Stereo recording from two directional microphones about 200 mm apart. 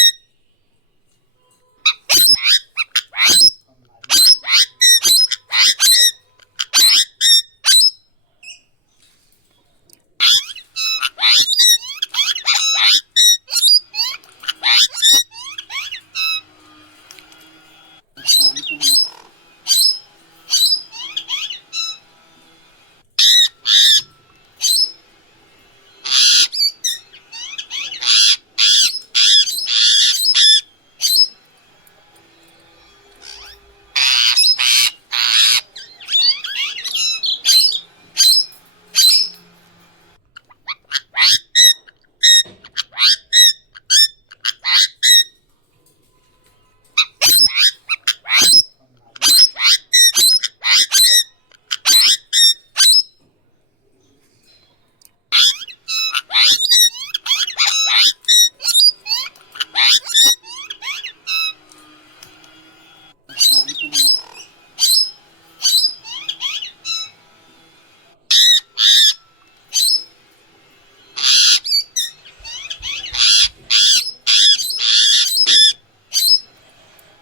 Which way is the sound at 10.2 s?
35° left (ahead or behind).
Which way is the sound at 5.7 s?
Centre (ahead or behind).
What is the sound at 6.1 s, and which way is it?
Bird, 20° left (ahead or behind).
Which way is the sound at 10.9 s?
35° left (ahead or behind).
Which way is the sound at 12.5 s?
35° left (ahead or behind).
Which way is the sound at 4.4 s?
20° left (ahead or behind).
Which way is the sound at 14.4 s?
35° left (ahead or behind).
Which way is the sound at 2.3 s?
15° left (ahead or behind).